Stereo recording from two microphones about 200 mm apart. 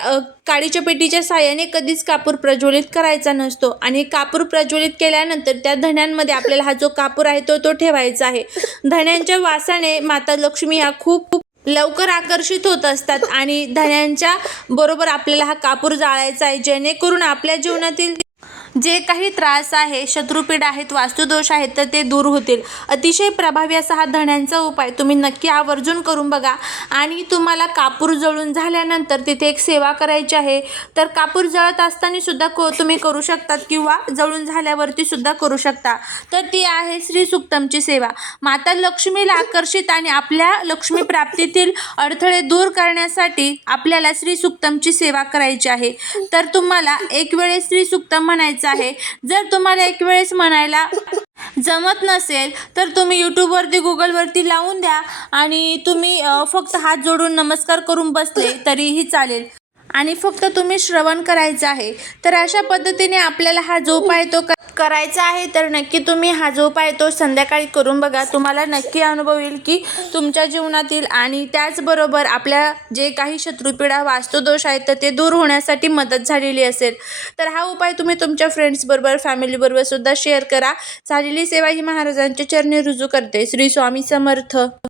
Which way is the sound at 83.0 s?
20° left (ahead or behind).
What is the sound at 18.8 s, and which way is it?
A woman's voice, 10° left (ahead or behind).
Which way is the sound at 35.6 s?
10° left (ahead or behind).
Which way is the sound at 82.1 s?
20° left (ahead or behind).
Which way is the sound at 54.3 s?
20° right (ahead or behind).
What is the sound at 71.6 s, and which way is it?
A woman's voice, 15° left (ahead or behind).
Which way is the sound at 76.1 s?
Centre (ahead or behind).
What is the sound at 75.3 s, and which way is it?
A woman's voice, centre (ahead or behind).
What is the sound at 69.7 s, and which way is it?
A woman's voice, 20° left (ahead or behind).